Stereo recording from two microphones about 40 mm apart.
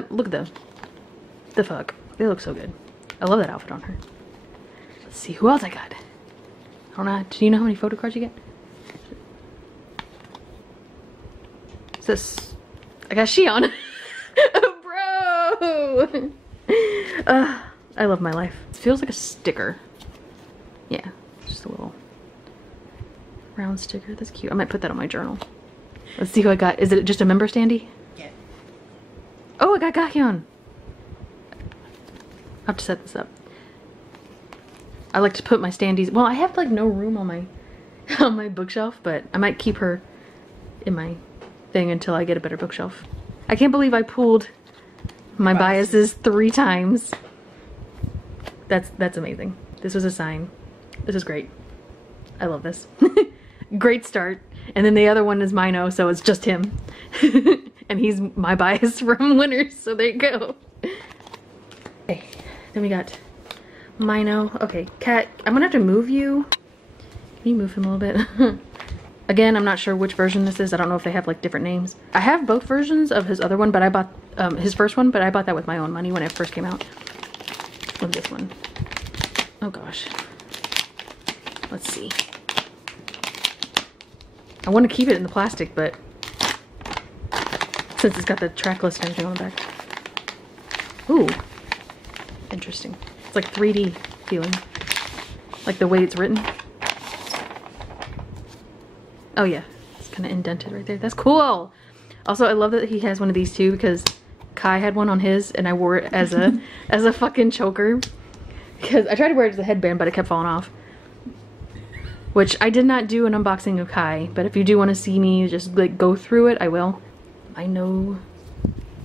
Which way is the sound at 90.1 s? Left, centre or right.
Centre.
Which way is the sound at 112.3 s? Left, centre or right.
Centre.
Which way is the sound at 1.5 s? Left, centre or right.
Centre.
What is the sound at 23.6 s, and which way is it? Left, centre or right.
A woman's voice, left.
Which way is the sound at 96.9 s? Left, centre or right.
Centre.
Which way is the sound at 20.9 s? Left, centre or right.
Left.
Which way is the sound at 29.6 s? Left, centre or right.
Centre.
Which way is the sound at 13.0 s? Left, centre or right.
Centre.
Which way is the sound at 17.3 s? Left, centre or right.
Left.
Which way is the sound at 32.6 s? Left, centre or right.
Centre.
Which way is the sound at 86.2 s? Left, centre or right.
Centre.